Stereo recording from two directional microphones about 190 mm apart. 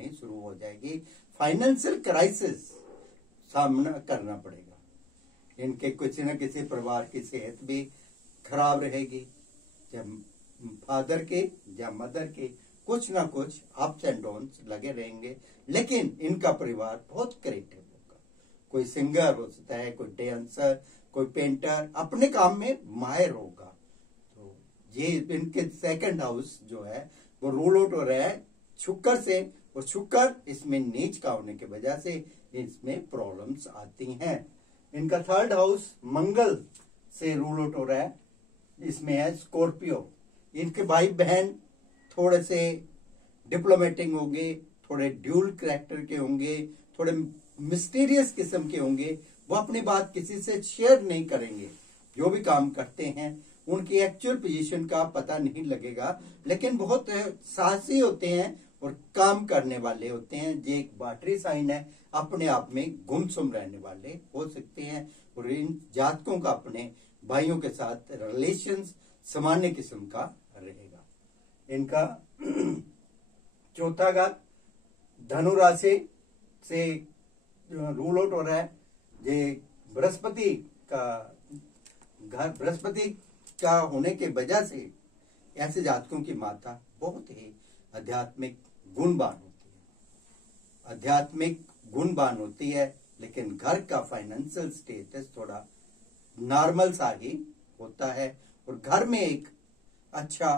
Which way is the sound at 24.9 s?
20° right (ahead or behind).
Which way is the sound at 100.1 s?
15° right (ahead or behind).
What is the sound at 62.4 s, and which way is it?
A man's voice, 25° right (ahead or behind).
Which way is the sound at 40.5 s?
20° right (ahead or behind).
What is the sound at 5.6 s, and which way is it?
A man's voice, 20° right (ahead or behind).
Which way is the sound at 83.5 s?
20° right (ahead or behind).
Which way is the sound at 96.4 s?
20° right (ahead or behind).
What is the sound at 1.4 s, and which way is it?
A man's voice, 20° right (ahead or behind).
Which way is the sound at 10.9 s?
20° right (ahead or behind).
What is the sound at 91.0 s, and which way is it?
Speech, 20° right (ahead or behind).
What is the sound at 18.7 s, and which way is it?
A man's voice, 20° right (ahead or behind).